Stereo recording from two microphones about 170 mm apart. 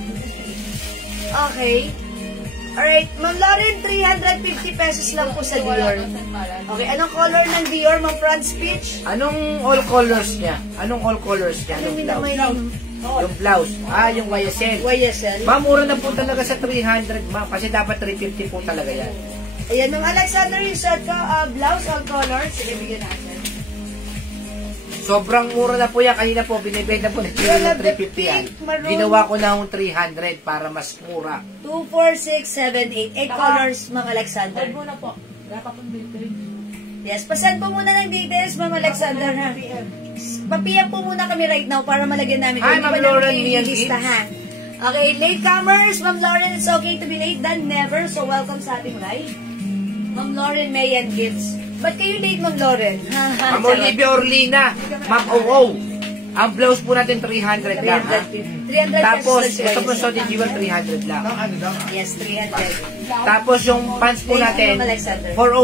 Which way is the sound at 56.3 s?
10° right (ahead or behind).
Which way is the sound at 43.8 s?
15° right (ahead or behind).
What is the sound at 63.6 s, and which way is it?
A man's voice, 15° right (ahead or behind).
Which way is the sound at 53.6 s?
15° right (ahead or behind).